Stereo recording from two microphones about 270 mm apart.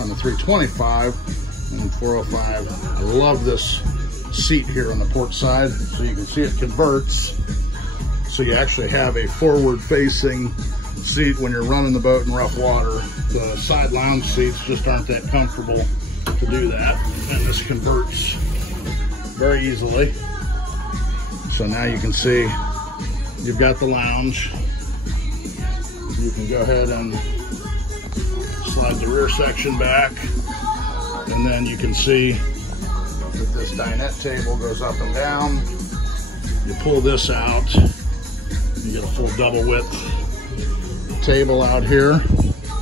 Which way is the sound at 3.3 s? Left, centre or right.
Centre.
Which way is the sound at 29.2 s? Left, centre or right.
Left.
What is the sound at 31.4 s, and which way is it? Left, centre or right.
Speech, left.